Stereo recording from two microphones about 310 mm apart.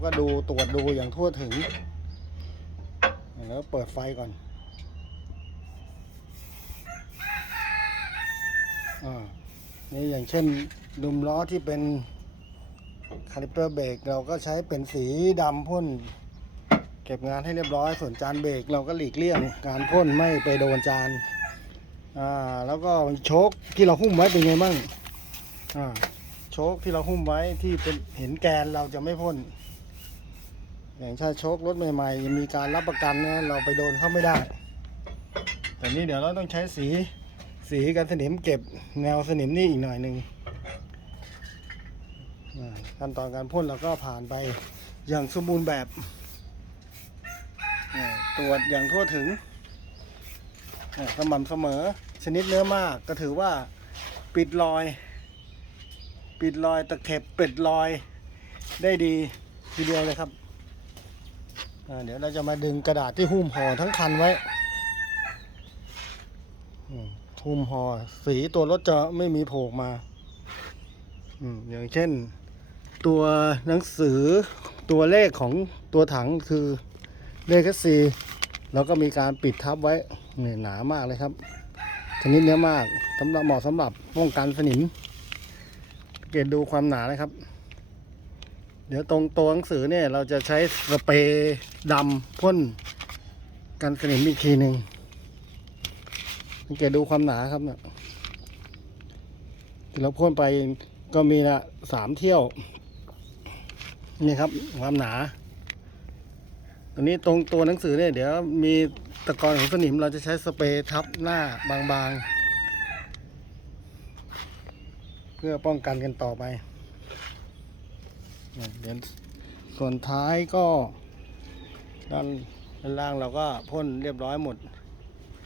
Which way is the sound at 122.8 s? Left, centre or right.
Centre.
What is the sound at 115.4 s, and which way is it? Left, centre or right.
Speech, centre.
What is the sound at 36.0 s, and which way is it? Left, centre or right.
Speech, centre.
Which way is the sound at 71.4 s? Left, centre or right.
Centre.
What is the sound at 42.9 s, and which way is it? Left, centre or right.
Speech, centre.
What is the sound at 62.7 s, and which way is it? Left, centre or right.
Speech, centre.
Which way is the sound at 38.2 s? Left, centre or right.
Left.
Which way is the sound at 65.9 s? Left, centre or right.
Right.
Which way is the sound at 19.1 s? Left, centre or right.
Centre.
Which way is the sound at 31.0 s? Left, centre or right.
Centre.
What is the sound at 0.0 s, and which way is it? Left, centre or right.
Speech, centre.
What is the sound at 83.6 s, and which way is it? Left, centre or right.
Speech, centre.